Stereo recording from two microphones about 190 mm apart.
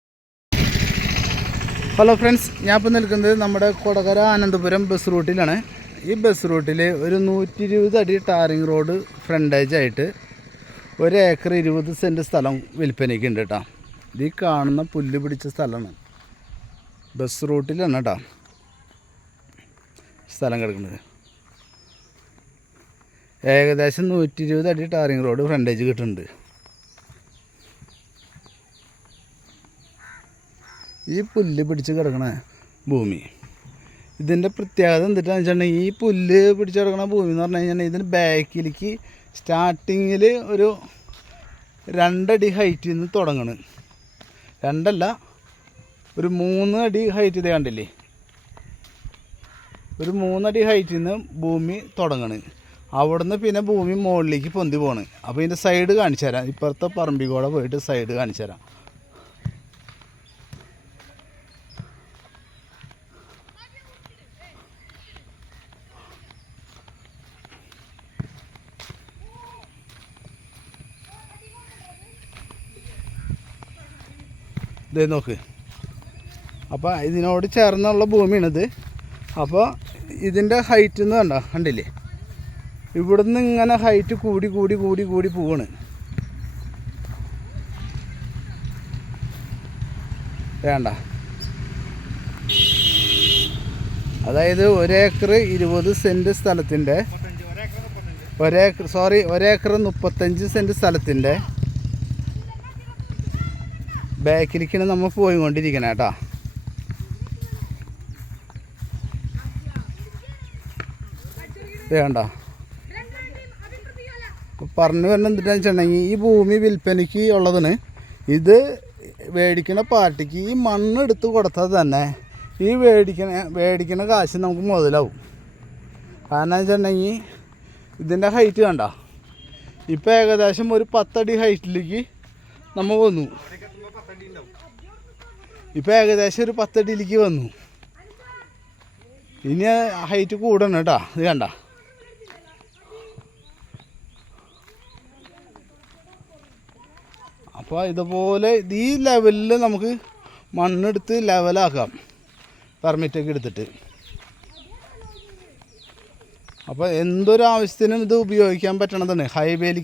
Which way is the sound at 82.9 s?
5° right (ahead or behind).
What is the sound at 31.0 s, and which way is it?
Speech, 25° right (ahead or behind).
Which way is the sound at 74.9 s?
5° right (ahead or behind).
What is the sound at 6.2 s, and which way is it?
Speech, 10° right (ahead or behind).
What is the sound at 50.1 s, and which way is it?
Speech, 10° right (ahead or behind).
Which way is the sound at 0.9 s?
55° right (ahead or behind).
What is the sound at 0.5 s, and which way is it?
Vehicle, 70° right (ahead or behind).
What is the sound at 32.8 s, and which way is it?
Speech, 5° right (ahead or behind).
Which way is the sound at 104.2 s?
10° right (ahead or behind).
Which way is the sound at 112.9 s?
70° left (ahead or behind).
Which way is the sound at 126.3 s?
15° right (ahead or behind).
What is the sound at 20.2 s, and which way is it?
Speech, 5° right (ahead or behind).